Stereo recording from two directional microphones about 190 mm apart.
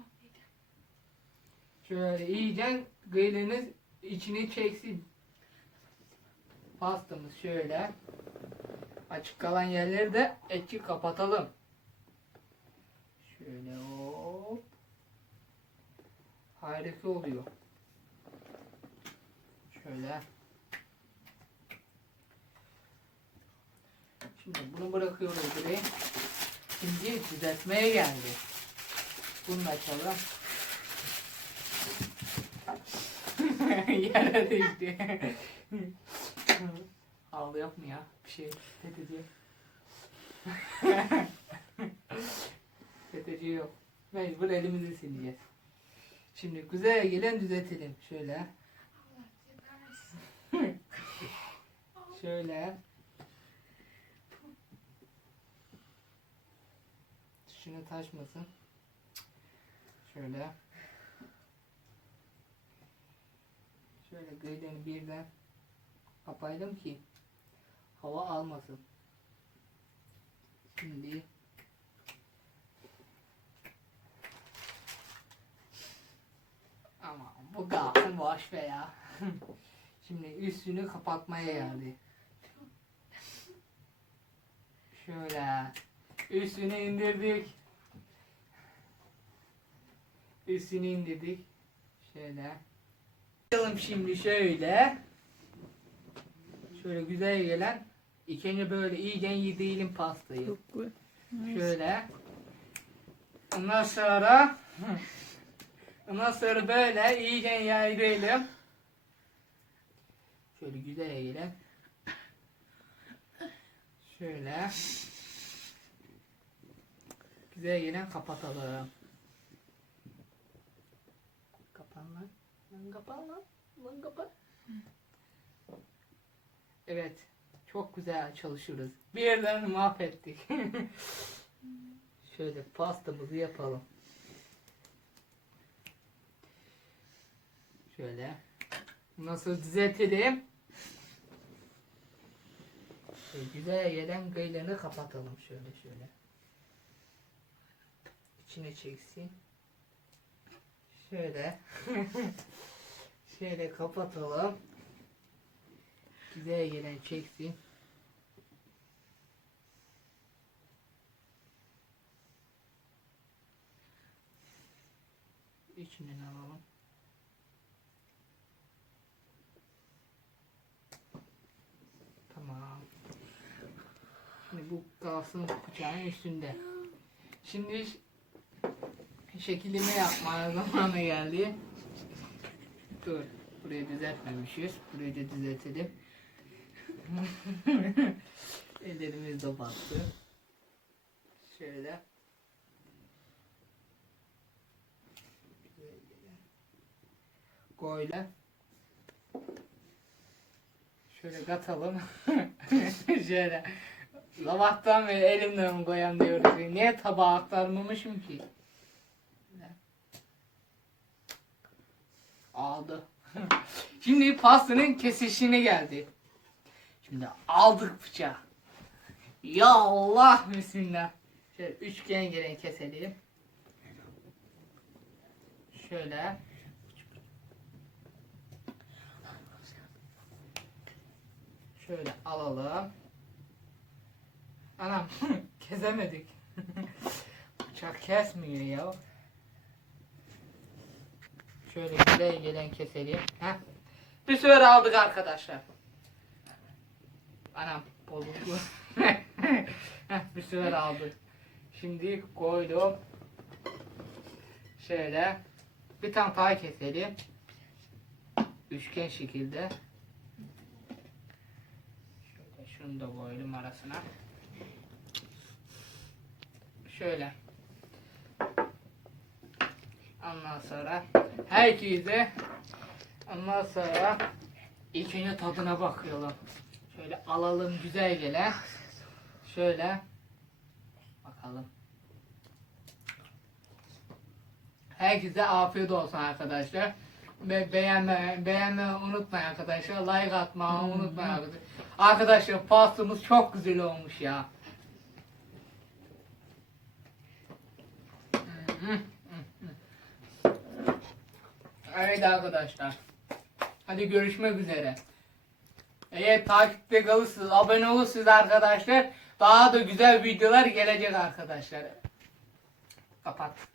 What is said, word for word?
Şöyle iyice kıylığınız içine çeksin. Pastamız şöyle. Açık kalan yerleri de eti kapatalım. Şöyle hop. Harika oluyor. Şöyle. Şimdi bunu bırakıyoruz buraya. Şimdi düzeltmeye geldi. Bunu açalım. Yere düştü. Havlu yok mu ya? Bir şey teteciğim. Teteciği yok. Mecbur elimizi sileceğiz. Şimdi güzel gelen düzeltelim. Şöyle. Şöyle. Şunu taşmasın. Şöyle. Şöyle gıydığını birden kapayalım ki hava almasın. Şimdi ama bu kalsın boş ver ya. Şimdi üstünü kapatmaya geldi. Şöyle üstünü indirdik. Üstünü indirdik. Şöyle. Bakalım şimdi şöyle. Şöyle güzel gelen. İkinci böyle iyice yedireyim pastayı. Şöyle. Ondan sonra ondan sonra böyle iyice yaylayalım. Şöyle güzel gelen. Şöyle. Güzel gelen kapatalım. Kapan lan. Lan kapan lan. Lan kapan. Evet. Çok güzel çalışıyoruz. Bir yerden mahvettik. Şöyle pastamızı yapalım. Şöyle. Nasıl düzeltelim? Şöyle güzel gelen kıyılarını kapatalım. Şöyle şöyle. İçine çeksin. Şöyle. Şöyle kapatalım. Güzel gelen çeksin. İçinden alalım. Tamam. Şimdi bu kalsın bıçağın üstünde. Şimdi şekilleme yapma zamanı geldi. Dur. Burayı düzeltmemişiz. Burayı da düzeltelim. Ellerimiz de battı. Şöyle. Koyla. Şöyle katalım. Şöyle. Lavaktan ve elimden koyam diyoruz. Niye tabağa aktarmamışım ki? Aldı. Şimdi pastanın kesişine geldi. Şimdi aldık bıçağı. Ya Allah, bismillah. Şöyle üçgen gelen keselim. Şöyle. Şöyle alalım. Anam kesemedik. Bıçak kesmiyor ya. Şöyle güzel gelen keselim. Heh. Bir sefer aldık arkadaşlar. Anam bozuldu. Bir sefer aldık. Şimdi koydum. Şöyle bir tane daha keselim. Üçgen şekilde. Şöyle şunu da koydum arasına. Şöyle. Ondan sonra herkese ondan sonra ilk önce tadına bakıyorum. Şöyle alalım güzel gele. Şöyle bakalım. Herkese afiyet olsun arkadaşlar. Ve beğenme, beğenmeyi unutmayın arkadaşlar. Like atmayı unutmayın arkadaşlar. Arkadaşlar pastamız çok güzel olmuş ya. Evet arkadaşlar. Hadi görüşmek üzere. Eğer takipte kalırsınız, abone olursunuz arkadaşlar. Daha da güzel videolar gelecek arkadaşlar. Kapat.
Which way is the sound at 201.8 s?
Centre (ahead or behind).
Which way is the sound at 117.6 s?
10° right (ahead or behind).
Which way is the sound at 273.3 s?
10° right (ahead or behind).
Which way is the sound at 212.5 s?
Centre (ahead or behind).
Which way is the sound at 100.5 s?
5° left (ahead or behind).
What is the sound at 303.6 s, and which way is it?
Speech, 5° right (ahead or behind).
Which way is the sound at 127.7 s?
5° right (ahead or behind).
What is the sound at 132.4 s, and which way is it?
Speech, 10° right (ahead or behind).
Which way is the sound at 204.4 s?
Centre (ahead or behind).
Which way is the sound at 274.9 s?
5° right (ahead or behind).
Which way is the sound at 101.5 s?
10° right (ahead or behind).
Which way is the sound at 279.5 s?
Centre (ahead or behind).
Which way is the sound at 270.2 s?
5° right (ahead or behind).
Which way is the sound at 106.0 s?
10° right (ahead or behind).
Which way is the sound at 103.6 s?
10° right (ahead or behind).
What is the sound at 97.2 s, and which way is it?
Speech, 10° right (ahead or behind).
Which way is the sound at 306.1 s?
Centre (ahead or behind).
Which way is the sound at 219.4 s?
5° left (ahead or behind).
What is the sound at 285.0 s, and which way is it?
Speech, centre (ahead or behind).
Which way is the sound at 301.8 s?
10° right (ahead or behind).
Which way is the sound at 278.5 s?
15° left (ahead or behind).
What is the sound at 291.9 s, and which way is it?
Speech, 5° right (ahead or behind).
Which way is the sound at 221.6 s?
5° right (ahead or behind).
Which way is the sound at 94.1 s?
10° right (ahead or behind).